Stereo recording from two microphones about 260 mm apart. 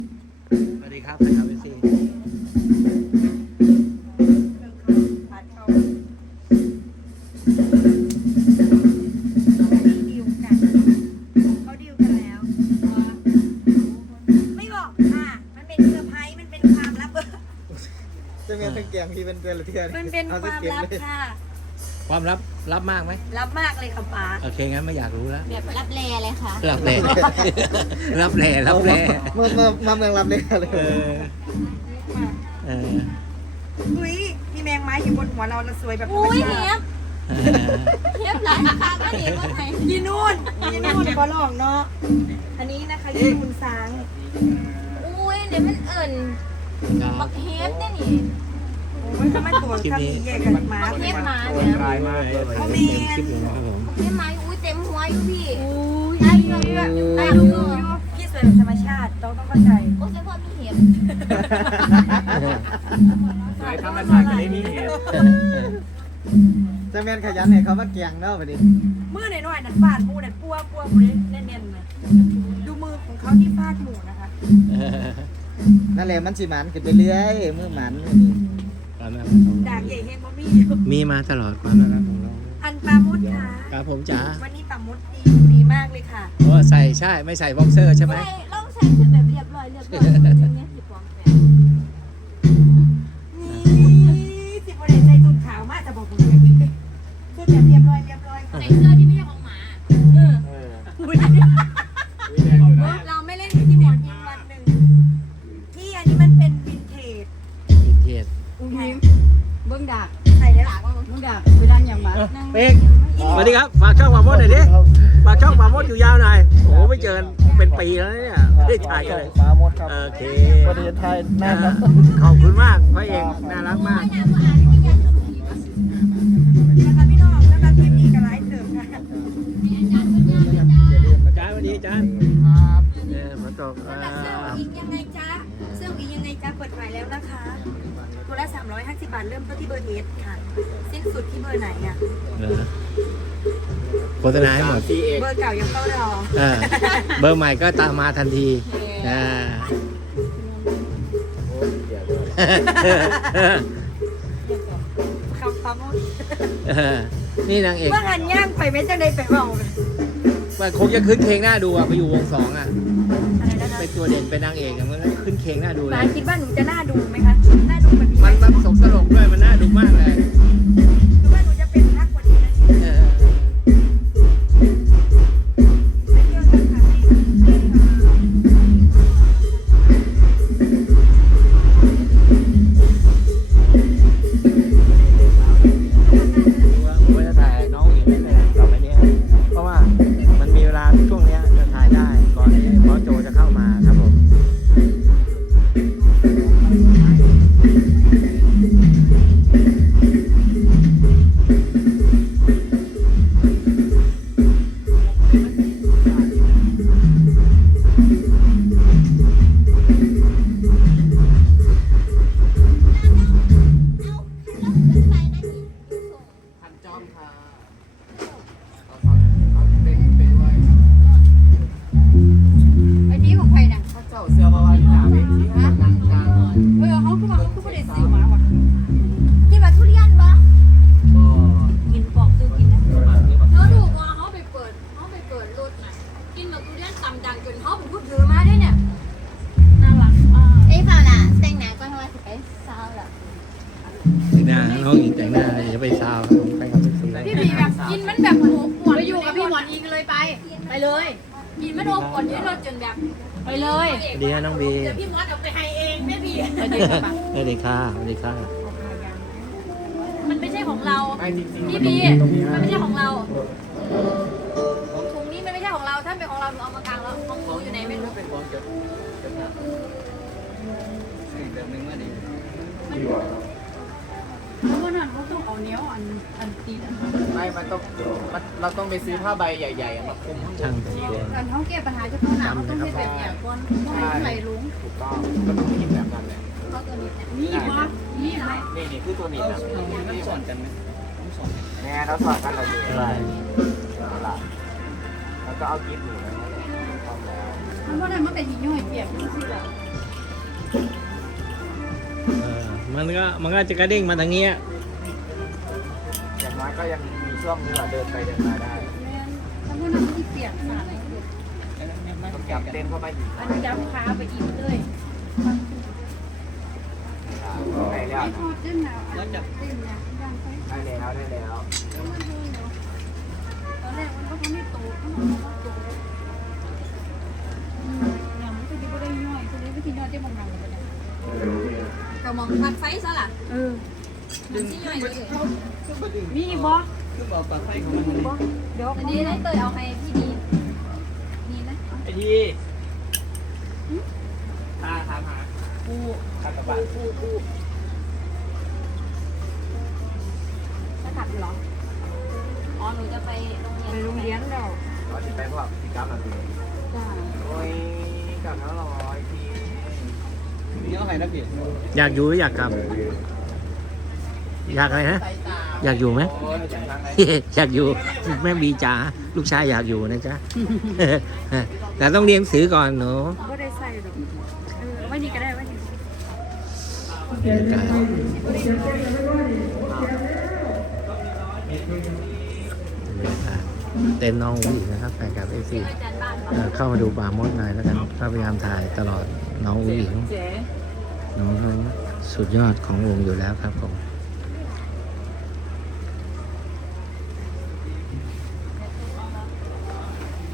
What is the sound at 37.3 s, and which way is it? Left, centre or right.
A man's voice, right.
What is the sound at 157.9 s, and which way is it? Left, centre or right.
Speech, centre.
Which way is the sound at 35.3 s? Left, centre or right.
Centre.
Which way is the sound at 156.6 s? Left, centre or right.
Centre.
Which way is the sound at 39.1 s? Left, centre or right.
Centre.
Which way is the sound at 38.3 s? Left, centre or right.
Left.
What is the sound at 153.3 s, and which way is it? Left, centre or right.
Speech, centre.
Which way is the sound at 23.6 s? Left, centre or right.
Centre.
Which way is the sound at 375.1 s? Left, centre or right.
Centre.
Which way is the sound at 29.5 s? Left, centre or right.
Right.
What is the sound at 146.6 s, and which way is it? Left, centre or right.
Speech, centre.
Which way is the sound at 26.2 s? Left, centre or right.
Centre.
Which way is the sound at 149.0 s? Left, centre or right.
Centre.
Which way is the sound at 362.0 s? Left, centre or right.
Centre.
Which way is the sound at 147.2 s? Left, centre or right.
Right.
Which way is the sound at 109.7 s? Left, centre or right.
Centre.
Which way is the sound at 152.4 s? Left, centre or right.
Centre.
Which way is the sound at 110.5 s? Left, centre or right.
Centre.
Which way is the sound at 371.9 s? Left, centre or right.
Centre.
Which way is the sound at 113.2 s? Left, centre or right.
Right.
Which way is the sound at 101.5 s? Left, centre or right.
Centre.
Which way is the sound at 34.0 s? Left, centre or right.
Centre.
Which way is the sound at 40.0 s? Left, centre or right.
Centre.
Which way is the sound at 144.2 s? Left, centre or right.
Right.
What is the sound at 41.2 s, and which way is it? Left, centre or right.
A man's voice, right.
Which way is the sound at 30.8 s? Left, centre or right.
Right.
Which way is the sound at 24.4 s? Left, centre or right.
Right.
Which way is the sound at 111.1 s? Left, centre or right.
Centre.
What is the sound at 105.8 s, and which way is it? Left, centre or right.
Music, centre.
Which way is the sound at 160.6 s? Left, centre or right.
Centre.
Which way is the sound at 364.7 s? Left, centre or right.
Centre.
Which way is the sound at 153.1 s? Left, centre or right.
Centre.